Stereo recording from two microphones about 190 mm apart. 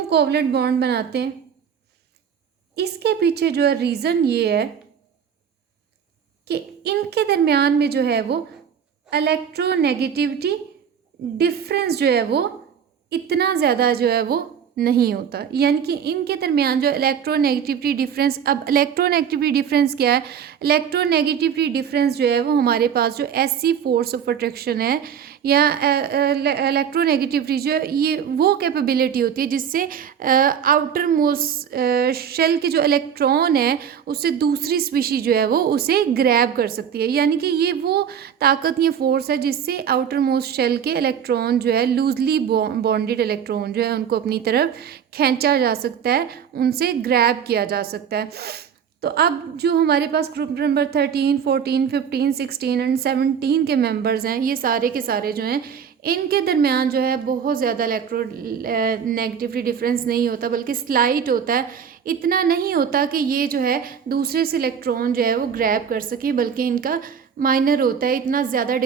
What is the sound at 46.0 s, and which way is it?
A woman's voice, 55° right (ahead or behind).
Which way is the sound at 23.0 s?
55° right (ahead or behind).